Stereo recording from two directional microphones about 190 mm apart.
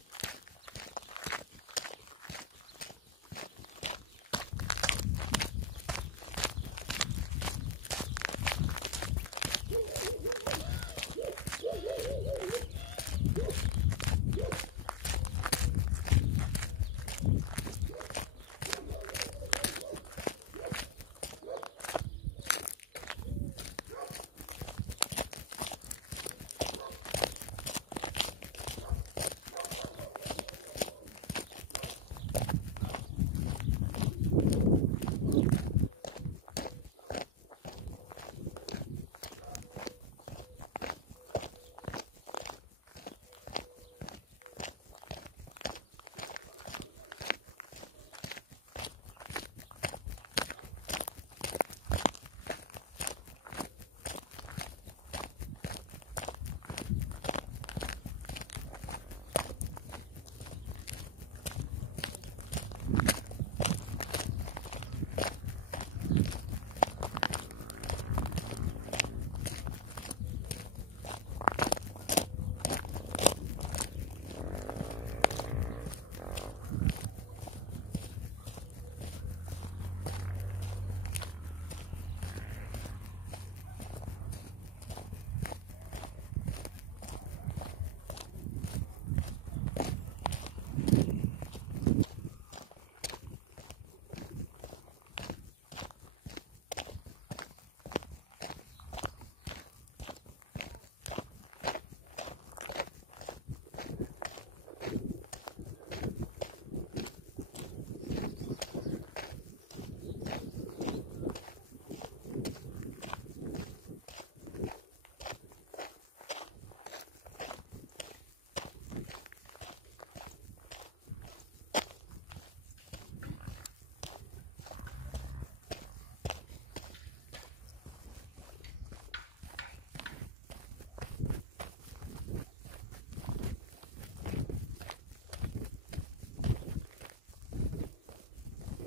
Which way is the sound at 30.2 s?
45° left (ahead or behind).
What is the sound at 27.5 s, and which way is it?
Crumpling, 40° left (ahead or behind).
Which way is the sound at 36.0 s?
55° left (ahead or behind).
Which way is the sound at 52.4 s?
45° left (ahead or behind).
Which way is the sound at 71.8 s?
40° left (ahead or behind).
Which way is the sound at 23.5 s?
70° left (ahead or behind).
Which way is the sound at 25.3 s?
45° left (ahead or behind).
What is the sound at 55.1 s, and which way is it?
Walk, 50° left (ahead or behind).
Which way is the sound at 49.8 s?
50° left (ahead or behind).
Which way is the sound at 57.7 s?
50° left (ahead or behind).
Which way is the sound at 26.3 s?
40° left (ahead or behind).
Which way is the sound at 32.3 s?
50° left (ahead or behind).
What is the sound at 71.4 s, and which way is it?
Crunch, 25° left (ahead or behind).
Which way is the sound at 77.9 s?
50° left (ahead or behind).